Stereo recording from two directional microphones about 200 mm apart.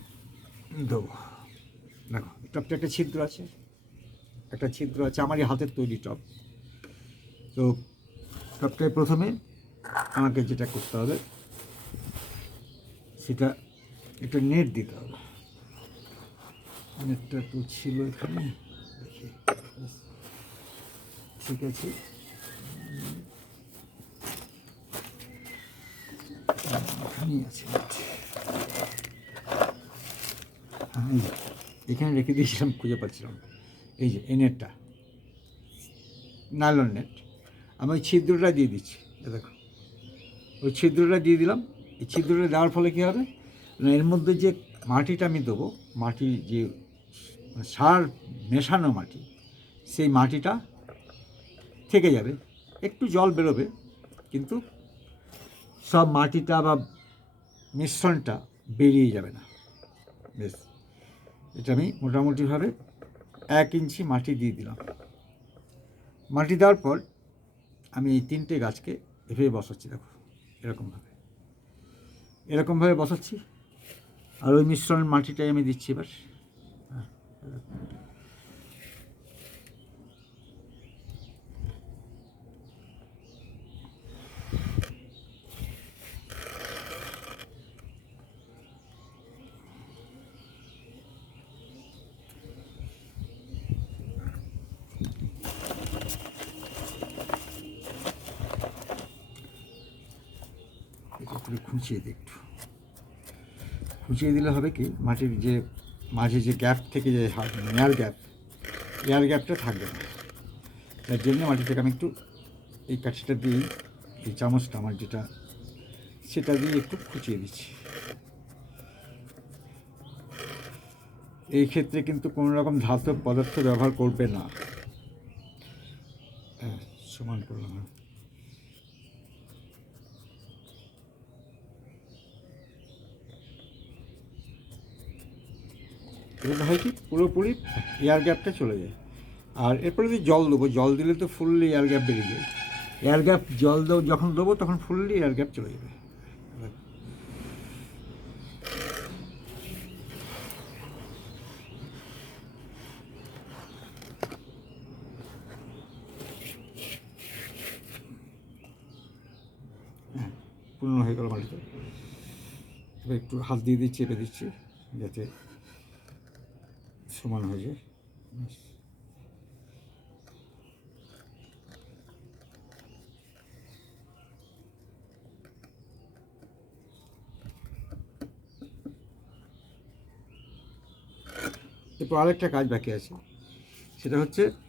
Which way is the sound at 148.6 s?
Centre (ahead or behind).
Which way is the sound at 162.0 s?
Centre (ahead or behind).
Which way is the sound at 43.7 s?
15° left (ahead or behind).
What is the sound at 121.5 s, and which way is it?
Speech, centre (ahead or behind).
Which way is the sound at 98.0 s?
30° left (ahead or behind).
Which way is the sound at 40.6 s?
5° right (ahead or behind).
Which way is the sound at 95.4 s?
35° left (ahead or behind).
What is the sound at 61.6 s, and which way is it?
Speech, centre (ahead or behind).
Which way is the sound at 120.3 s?
5° right (ahead or behind).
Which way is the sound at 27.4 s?
15° left (ahead or behind).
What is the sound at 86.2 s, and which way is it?
Roar, 5° right (ahead or behind).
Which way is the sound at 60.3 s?
Centre (ahead or behind).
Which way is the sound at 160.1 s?
Centre (ahead or behind).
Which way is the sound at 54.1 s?
Centre (ahead or behind).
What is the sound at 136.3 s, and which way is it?
Speech, 5° right (ahead or behind).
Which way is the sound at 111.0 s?
5° right (ahead or behind).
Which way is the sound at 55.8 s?
15° left (ahead or behind).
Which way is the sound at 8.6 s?
15° left (ahead or behind).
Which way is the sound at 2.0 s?
5° left (ahead or behind).